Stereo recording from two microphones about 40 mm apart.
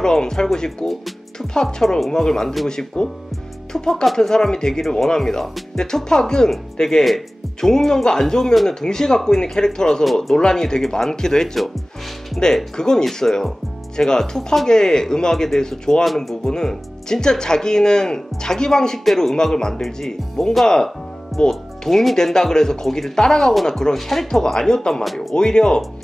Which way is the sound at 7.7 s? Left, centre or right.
Centre.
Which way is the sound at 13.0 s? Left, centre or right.
Centre.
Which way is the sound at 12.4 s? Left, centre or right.
Left.